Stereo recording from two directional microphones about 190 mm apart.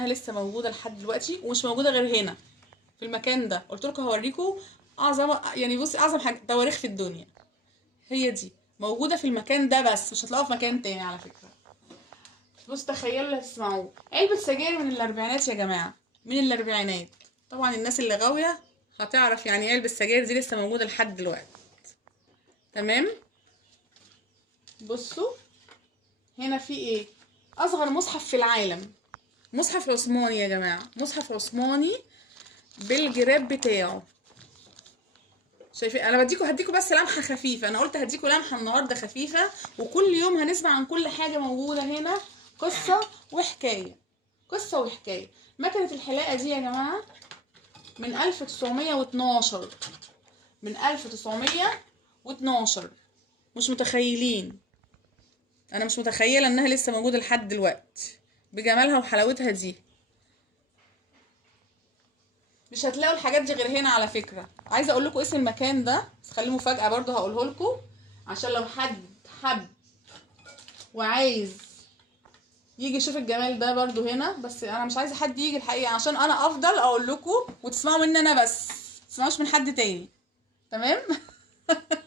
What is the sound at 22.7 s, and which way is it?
Speech, 65° left (ahead or behind).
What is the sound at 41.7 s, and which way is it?
Speech, 20° left (ahead or behind).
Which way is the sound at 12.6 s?
15° left (ahead or behind).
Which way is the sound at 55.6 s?
50° left (ahead or behind).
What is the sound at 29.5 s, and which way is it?
Speech, 55° left (ahead or behind).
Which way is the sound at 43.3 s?
35° left (ahead or behind).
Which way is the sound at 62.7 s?
40° left (ahead or behind).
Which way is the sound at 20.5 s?
60° left (ahead or behind).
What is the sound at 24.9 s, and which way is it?
Speech, 15° left (ahead or behind).